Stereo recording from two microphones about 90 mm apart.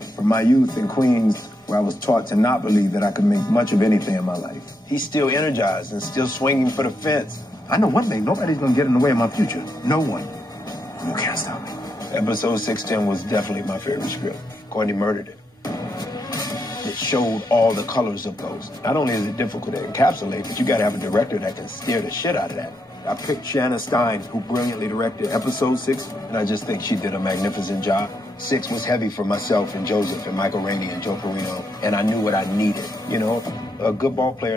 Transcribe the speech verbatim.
From my youth in Queens, where I was taught to not believe that I could make much of anything in my life. He's still energized and still swinging for the fence. I know one thing, nobody's gonna get in the way of my future. No one. You can't stop me. Episode six ten was definitely my favorite script. Courtney murdered it. It showed all the colors of Ghost. Not only is it difficult to encapsulate, but you gotta have a director that can steer the shit out of that. I picked Shanna Stein, who brilliantly directed episode six, and I just think she did a magnificent job. Six was heavy for myself and Joseph and Michael Rainey and Joe Carino, and I knew what I needed. You know, a good ball player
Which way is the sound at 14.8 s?
40° left (ahead or behind).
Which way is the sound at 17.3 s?
50° left (ahead or behind).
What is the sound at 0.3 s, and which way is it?
Speech, 45° left (ahead or behind).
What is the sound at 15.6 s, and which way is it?
Music, 45° left (ahead or behind).